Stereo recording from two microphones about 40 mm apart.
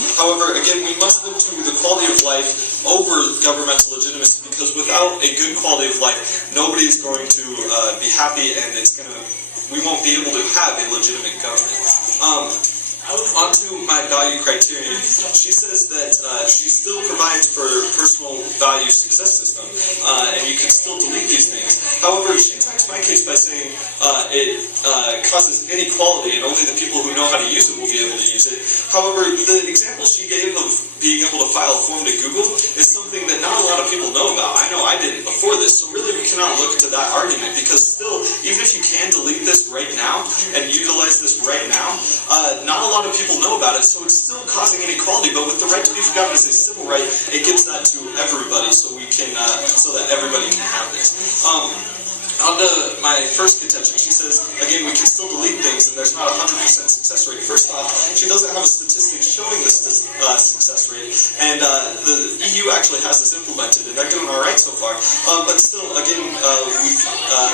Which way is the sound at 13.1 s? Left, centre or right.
Left.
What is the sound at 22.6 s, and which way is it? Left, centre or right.
Music, left.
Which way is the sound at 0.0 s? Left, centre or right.
Left.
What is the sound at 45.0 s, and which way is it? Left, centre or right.
A man's voice, left.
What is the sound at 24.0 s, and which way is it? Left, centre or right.
A man's voice, left.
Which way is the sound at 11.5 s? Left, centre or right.
Left.